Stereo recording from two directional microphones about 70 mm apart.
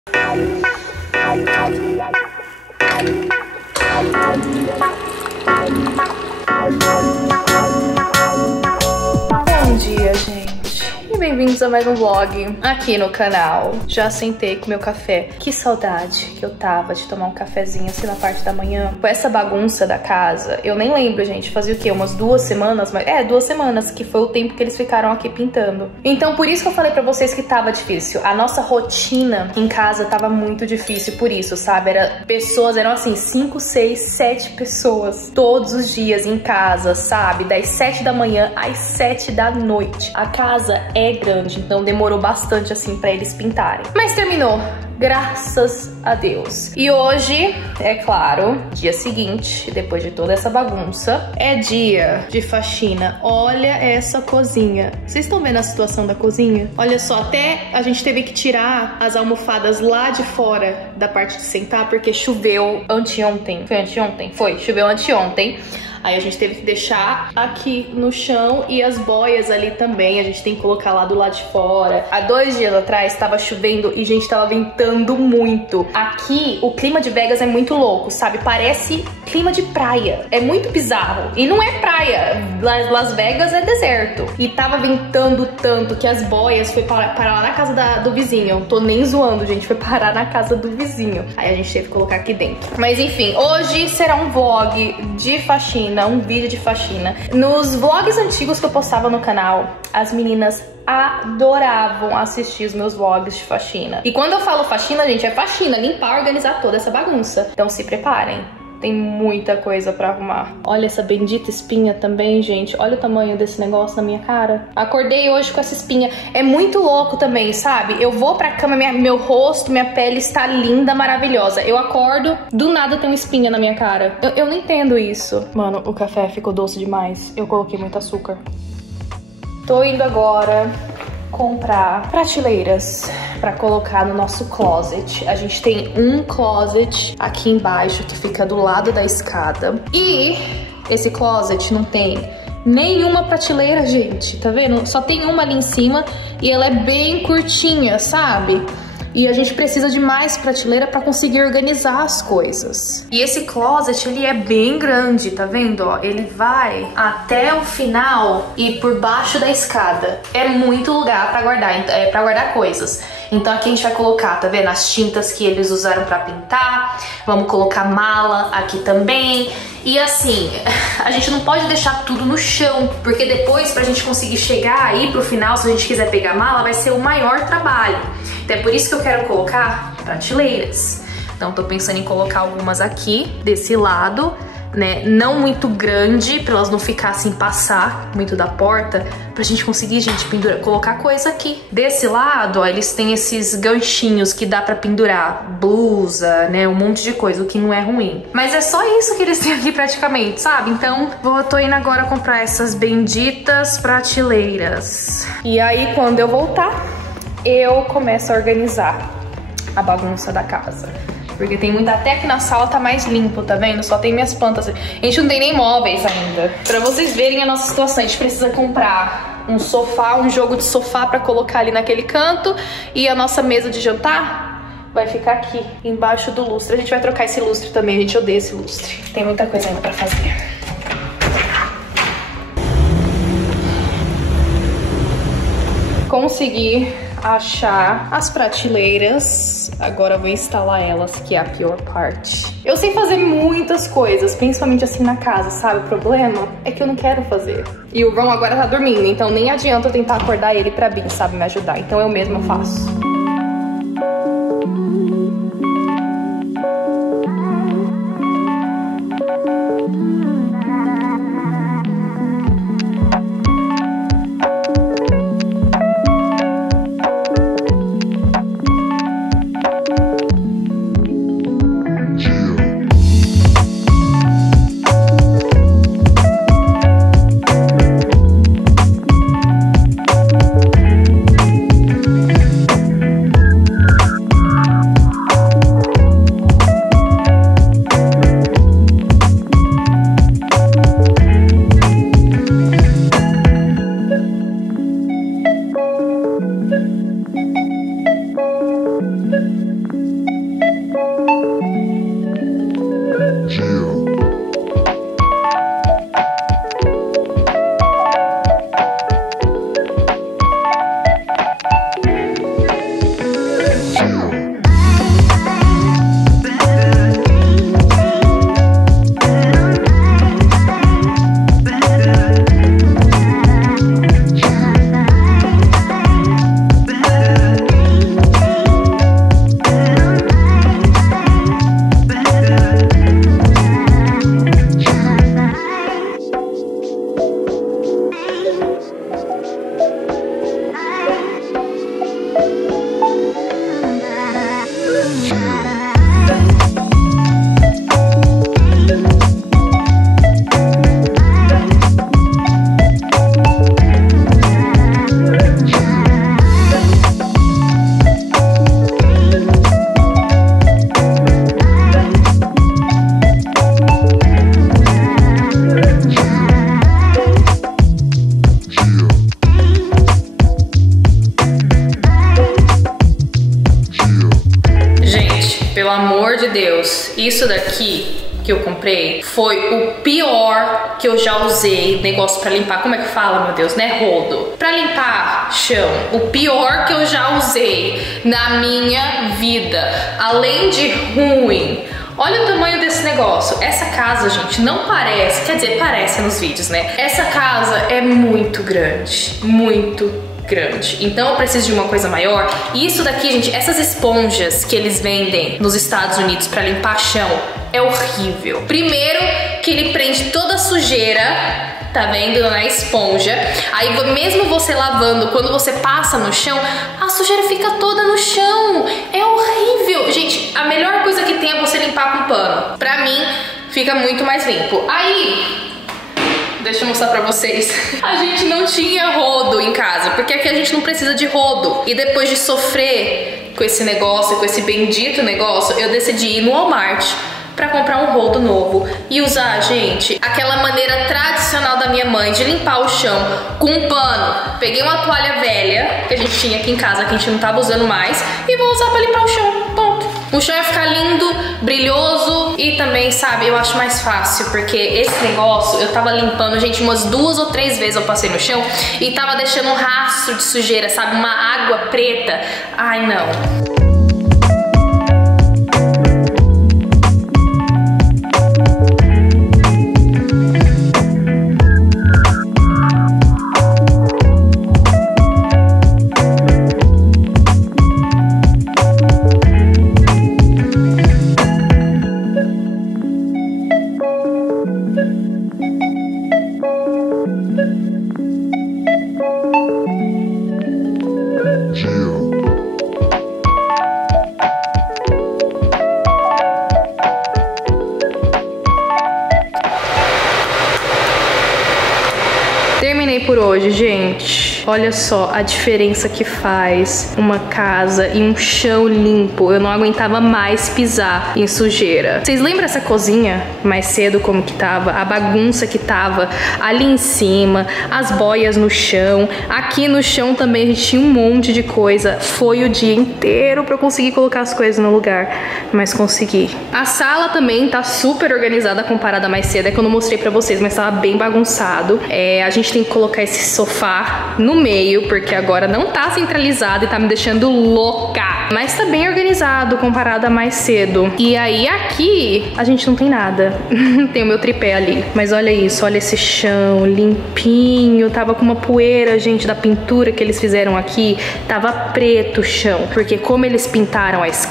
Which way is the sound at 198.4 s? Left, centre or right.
Centre.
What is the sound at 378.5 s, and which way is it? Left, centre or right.
A woman's voice, centre.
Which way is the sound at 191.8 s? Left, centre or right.
Centre.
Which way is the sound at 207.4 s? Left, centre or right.
Right.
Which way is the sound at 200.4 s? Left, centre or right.
Left.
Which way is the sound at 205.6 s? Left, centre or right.
Right.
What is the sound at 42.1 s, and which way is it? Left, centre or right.
A woman's voice, right.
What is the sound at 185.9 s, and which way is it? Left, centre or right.
A woman's voice, left.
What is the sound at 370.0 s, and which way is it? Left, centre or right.
Music, centre.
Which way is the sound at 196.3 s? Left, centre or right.
Left.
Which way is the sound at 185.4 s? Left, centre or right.
Left.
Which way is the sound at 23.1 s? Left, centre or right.
Right.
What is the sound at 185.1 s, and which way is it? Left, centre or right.
A woman's voice, centre.